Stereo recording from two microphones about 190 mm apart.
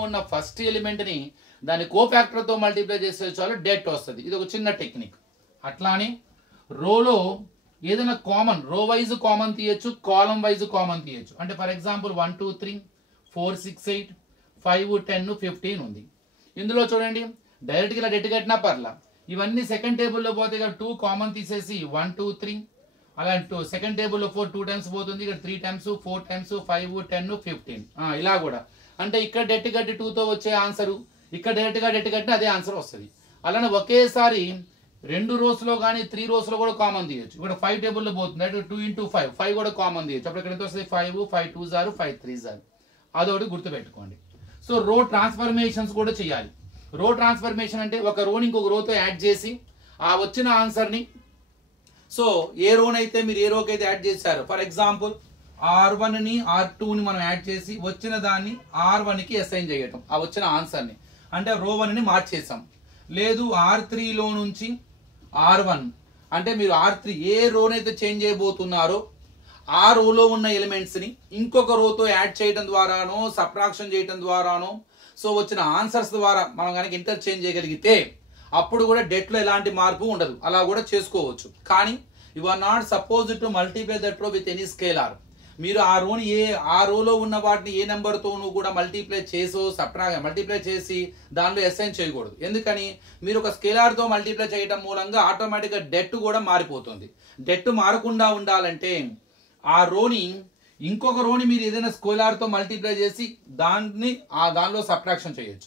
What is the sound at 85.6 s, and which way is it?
Speech, 20° left (ahead or behind).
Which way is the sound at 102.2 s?
15° left (ahead or behind).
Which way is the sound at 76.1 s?
15° left (ahead or behind).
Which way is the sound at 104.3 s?
20° left (ahead or behind).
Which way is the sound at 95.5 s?
20° left (ahead or behind).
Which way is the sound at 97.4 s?
20° left (ahead or behind).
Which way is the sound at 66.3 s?
15° left (ahead or behind).